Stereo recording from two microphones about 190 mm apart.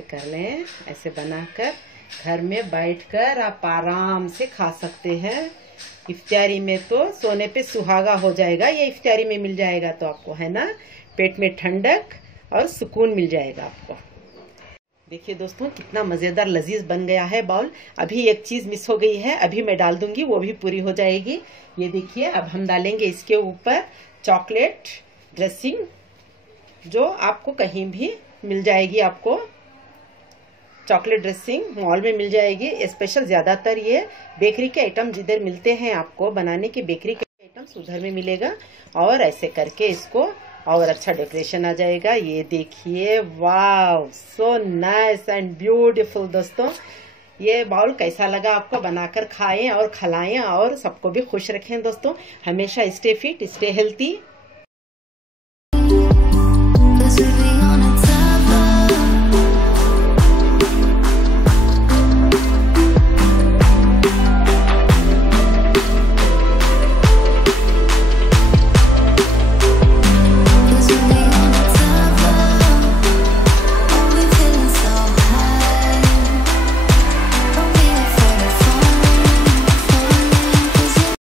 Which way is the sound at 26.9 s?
35° right (ahead or behind).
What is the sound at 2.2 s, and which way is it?
Speech, 55° right (ahead or behind).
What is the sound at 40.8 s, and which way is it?
Speech, 45° right (ahead or behind).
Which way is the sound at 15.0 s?
35° right (ahead or behind).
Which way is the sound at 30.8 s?
45° right (ahead or behind).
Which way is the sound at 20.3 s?
35° right (ahead or behind).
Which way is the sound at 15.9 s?
45° right (ahead or behind).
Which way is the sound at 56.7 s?
Centre (ahead or behind).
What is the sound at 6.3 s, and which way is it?
Speech, 55° right (ahead or behind).